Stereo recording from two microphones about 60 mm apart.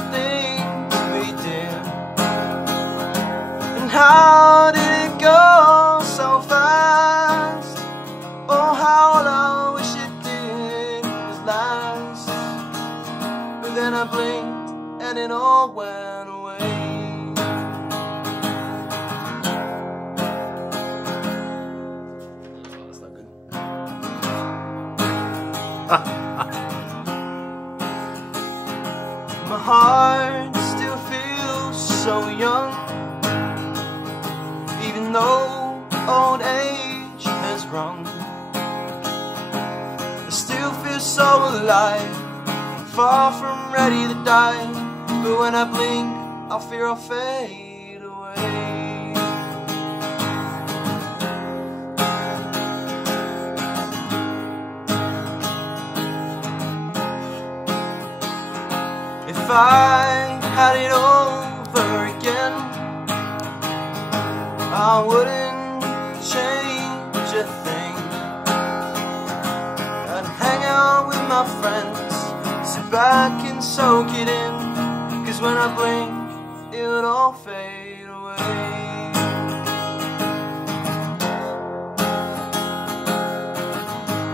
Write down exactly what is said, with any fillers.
thing we did. And how did it go so fast? Oh, how I wish it did last. But then I blinked and it all went away. Oh, that's not good. My heart still feels so young, even though old age has rung. I still feel so alive, far from ready to die. But when I blink, I fear I'll fade away. If I had it over again, I wouldn't change a thing. I'd hang out with my friends, sit back and soak it in, 'cause when I blink, it would all fade away.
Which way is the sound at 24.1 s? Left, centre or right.
Left.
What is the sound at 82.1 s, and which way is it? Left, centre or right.
Music, left.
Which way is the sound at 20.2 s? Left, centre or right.
Left.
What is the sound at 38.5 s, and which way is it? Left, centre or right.
Music, left.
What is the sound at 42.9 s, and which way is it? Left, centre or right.
Music, centre.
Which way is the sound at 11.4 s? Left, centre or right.
Centre.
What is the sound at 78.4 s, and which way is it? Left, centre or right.
Music, left.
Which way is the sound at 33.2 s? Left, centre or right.
Left.